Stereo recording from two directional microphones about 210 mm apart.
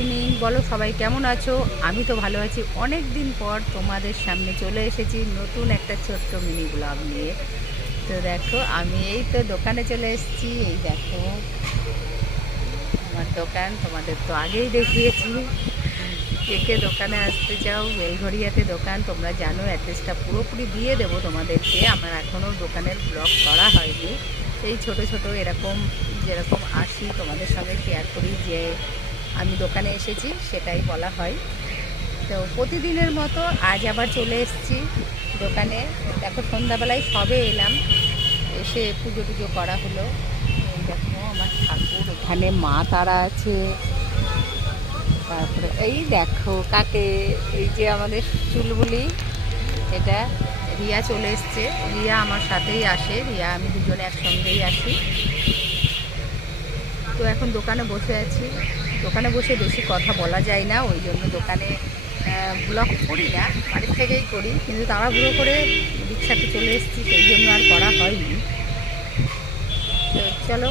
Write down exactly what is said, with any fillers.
বলো সবাই কেমন আছো? আমি তো ভালো আছি। অনেক দিন পর তোমাদের সামনে চলে এসেছি নতুন একটা ছোট্ট মিনি ব্লগ নিয়ে। তো দেখো আমি এই তো দোকানে চলে এসেছি। এই দেখো আমার দোকান, তোমাদের তো আগেই দেখিয়েছি। কে কে দোকানে আসতে চাও, বেলঘড়িয়াতে দোকান, তোমরা জানো। অ্যাড্রেসটা পুরোপুরি দিয়ে দেবো তোমাদেরকে। আমার এখনও দোকানের ব্লগ করা হয়নি। এই ছোট ছোট এরকম যেরকম আসি তোমাদের সঙ্গে শেয়ার করি যে আমি দোকানে এসেছি, সেটাই বলা হয়। তো প্রতিদিনের মতো আজ আবার চলে এসেছি দোকানে। দেখো সন্ধ্যাবেলায় সবে এলাম, এসে পুজো টুজো করা হলো। এই দেখো আমার ঠাকুর, এখানে মা তারা আছে। তারপরে এই দেখো কাকে, এই যে আমাদের চুলবুলি, এটা রিয়া চলে এসছে। রিয়া আমার সাথেই আসে, রিয়া আমি দুজনে একসঙ্গেই আসি। তো এখন দোকানে বসে আছি। দোকানে বসে বেশি কথা বলা যায় না, ওই জন্য দোকানে ব্লগ করি না, বাড়ির থেকেই করি। কিন্তু তাড়াহুড়ো করে রিক্সাতে চলে এসেছি, সেই জন্য আর করা হয়নি। তো চলো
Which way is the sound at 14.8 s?
10° left (ahead or behind).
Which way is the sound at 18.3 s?
10° left (ahead or behind).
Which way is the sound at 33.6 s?
10° left (ahead or behind).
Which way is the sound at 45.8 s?
20° right (ahead or behind).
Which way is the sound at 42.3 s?
20° right (ahead or behind).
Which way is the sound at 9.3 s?
10° right (ahead or behind).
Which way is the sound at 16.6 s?
10° left (ahead or behind).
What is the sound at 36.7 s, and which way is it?
Speech, 10° left (ahead or behind).